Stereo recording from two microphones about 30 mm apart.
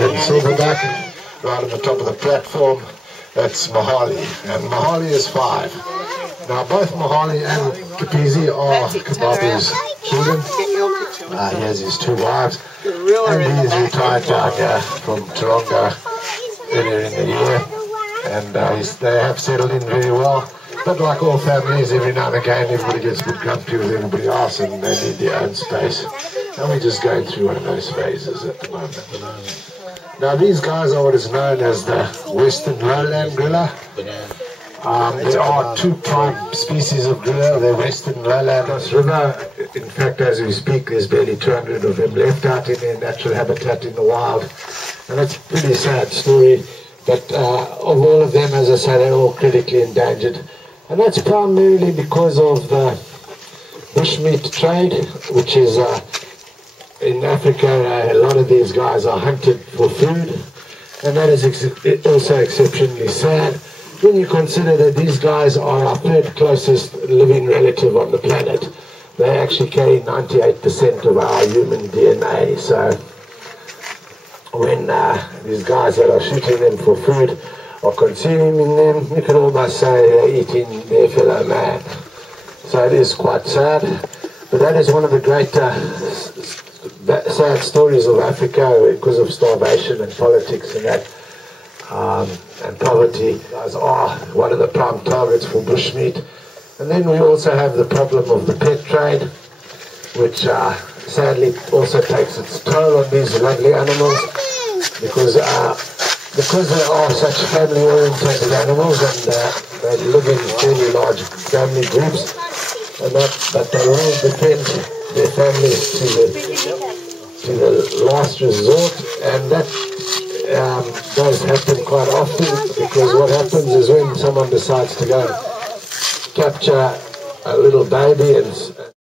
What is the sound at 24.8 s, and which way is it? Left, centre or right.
Speech, right.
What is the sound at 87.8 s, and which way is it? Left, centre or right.
Speech, centre.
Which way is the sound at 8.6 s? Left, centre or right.
Centre.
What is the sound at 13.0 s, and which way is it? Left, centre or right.
Speech, centre.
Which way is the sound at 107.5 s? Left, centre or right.
Centre.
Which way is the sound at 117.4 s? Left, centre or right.
Centre.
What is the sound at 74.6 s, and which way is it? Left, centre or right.
Speech, centre.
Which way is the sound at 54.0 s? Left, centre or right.
Centre.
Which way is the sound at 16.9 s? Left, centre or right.
Centre.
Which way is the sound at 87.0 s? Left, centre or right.
Centre.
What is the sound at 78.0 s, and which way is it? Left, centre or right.
Speech, centre.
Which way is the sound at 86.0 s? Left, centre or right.
Centre.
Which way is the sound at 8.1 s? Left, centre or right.
Centre.